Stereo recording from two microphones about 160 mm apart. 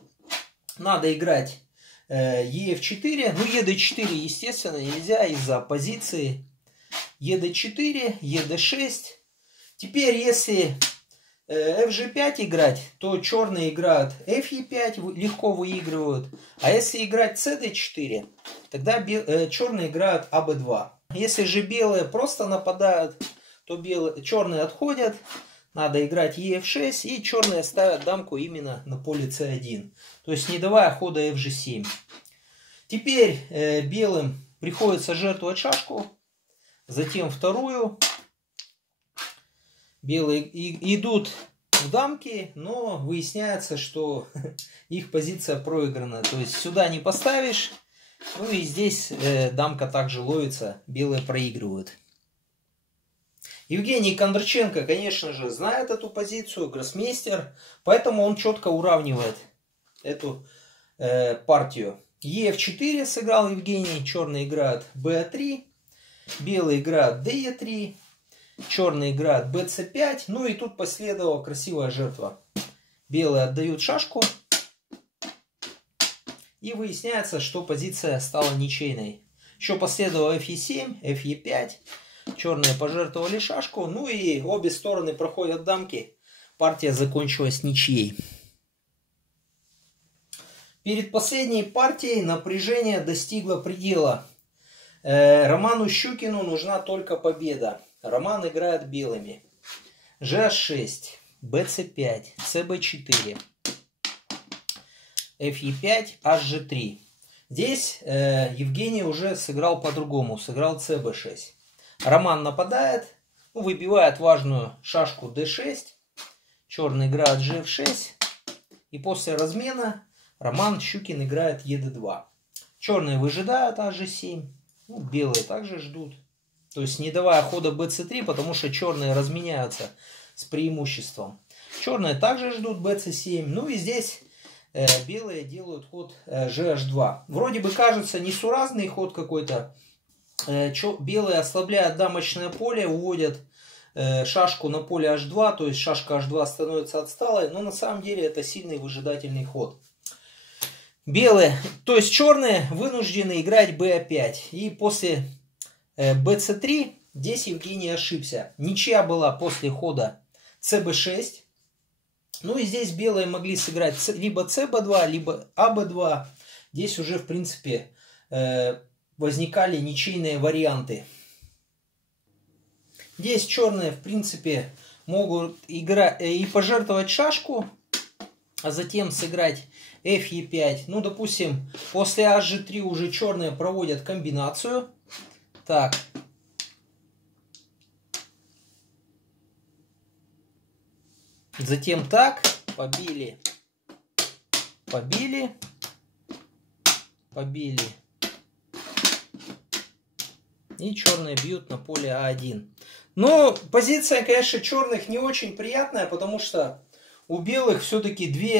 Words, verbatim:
надо играть е эф четыре. Ну, е дэ четыре, естественно, нельзя из-за позиции. е дэ четыре, е дэ шесть. Теперь, если эф жэ пять играть, то черные играют эф е пять, легко выигрывают. А если играть цэ дэ четыре, тогда черные играют а бэ два. Если же белые просто нападают, то белые, черные отходят. Надо играть е эф шесть, и черные ставят дамку именно на поле цэ один. То есть не давая хода эф жэ семь. Теперь э, белым приходится жертвовать шашку. Затем вторую. Белые и, идут в дамки, но выясняется, что их позиция проиграна. То есть сюда не поставишь. Ну и здесь э, дамка также ловится. Белые проигрывают. Евгений Кондраченко, конечно же, знает эту позицию, гроссмейстер, поэтому он четко уравнивает эту э, партию. е эф четыре сыграл Евгений, черные играют бэ три, белые играют дэ е три, черные играют бэ цэ пять, ну и тут последовала красивая жертва. Белые отдают шашку, и выясняется, что позиция стала ничейной. Еще последовало эф е семь, эф е пять. Черные пожертвовали шашку, ну и обе стороны проходят дамки. Партия закончилась ничьей. Перед последней партией напряжение достигло предела. Э, Роману Щукину нужна только победа. Роман играет белыми. же аш шесть, бэ цэ пять, цэ бэ четыре, эф е пять, аш же три. Здесь э, Евгений уже сыграл по-другому. Сыграл цэ бэ шесть. Роман нападает, ну, выбивает важную шашку дэ шесть, черный играет же эф шесть, и после размена Роман Щукин играет е дэ два. Черные выжидают аш же семь, ну, белые также ждут, то есть не давая хода бэ цэ три, потому что черные разменяются с преимуществом. Черные также ждут бэ цэ семь, ну и здесь э, белые делают ход э, же аш два. Вроде бы кажется несуразный ход какой-то. Белые ослабляют дамочное поле, уводят э, шашку на поле аш два, то есть шашка аш два становится отсталой, но на самом деле это сильный выжидательный ход. Белые, то есть черные вынуждены играть бэ пять, и после э, бэ цэ три здесь Евгений ошибся. Ничья была после хода цэ бэ шесть, ну и здесь белые могли сыграть либо цэ бэ два, либо а бэ два. Здесь уже в принципе э, возникали ничейные варианты. Здесь черные, в принципе, могут играть и пожертвовать шашку, а затем сыграть эф е пять. Ну, допустим, после аш же три уже черные проводят комбинацию. Так. Затем так. Побили. Побили. Побили. И черные бьют на поле а один. Но позиция, конечно, черных не очень приятная, потому что у белых все-таки две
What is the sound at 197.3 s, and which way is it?
Speech, 45° left (ahead or behind).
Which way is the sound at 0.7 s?
50° left (ahead or behind).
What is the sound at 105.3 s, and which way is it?
Speech, 45° left (ahead or behind).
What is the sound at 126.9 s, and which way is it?
Speech, 50° left (ahead or behind).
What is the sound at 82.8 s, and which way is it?
Speech, 35° left (ahead or behind).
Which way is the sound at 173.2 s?
45° left (ahead or behind).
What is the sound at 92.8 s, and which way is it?
Speech, 55° left (ahead or behind).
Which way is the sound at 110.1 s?
35° left (ahead or behind).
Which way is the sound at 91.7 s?
55° left (ahead or behind).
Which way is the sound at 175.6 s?
45° left (ahead or behind).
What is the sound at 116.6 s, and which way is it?
Speech, 40° left (ahead or behind).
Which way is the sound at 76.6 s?
50° left (ahead or behind).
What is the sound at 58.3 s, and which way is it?
Speech, 50° left (ahead or behind).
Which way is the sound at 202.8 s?
40° left (ahead or behind).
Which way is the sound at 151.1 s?
40° left (ahead or behind).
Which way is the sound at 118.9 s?
45° left (ahead or behind).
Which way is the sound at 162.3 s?
45° left (ahead or behind).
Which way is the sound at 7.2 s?
50° left (ahead or behind).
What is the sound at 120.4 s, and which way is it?
Speech, 40° left (ahead or behind).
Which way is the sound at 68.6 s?
35° left (ahead or behind).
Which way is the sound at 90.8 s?
40° left (ahead or behind).